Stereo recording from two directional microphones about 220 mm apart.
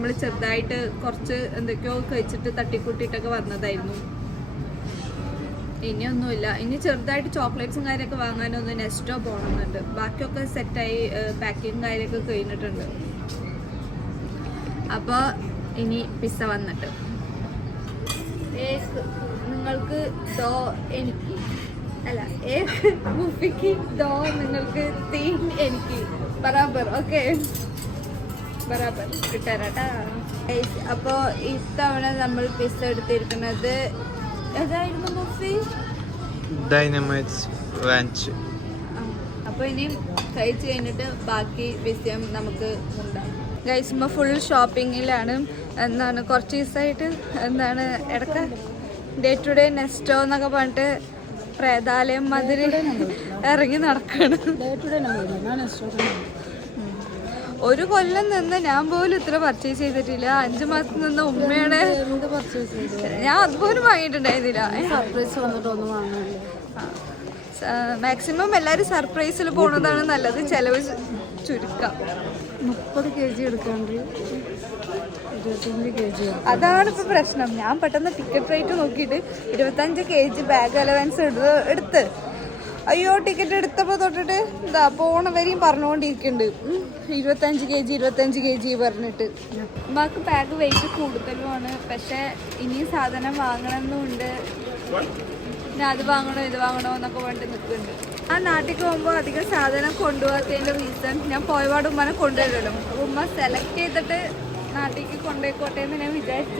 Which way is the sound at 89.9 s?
Centre (ahead or behind).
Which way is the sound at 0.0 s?
Centre (ahead or behind).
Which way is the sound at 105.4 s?
5° right (ahead or behind).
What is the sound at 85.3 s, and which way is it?
A woman's voice, 15° right (ahead or behind).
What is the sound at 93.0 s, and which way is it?
Speech, centre (ahead or behind).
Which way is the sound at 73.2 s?
5° left (ahead or behind).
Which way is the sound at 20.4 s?
Centre (ahead or behind).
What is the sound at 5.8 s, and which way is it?
A woman's voice, centre (ahead or behind).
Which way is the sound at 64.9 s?
25° right (ahead or behind).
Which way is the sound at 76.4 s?
15° right (ahead or behind).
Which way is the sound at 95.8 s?
Centre (ahead or behind).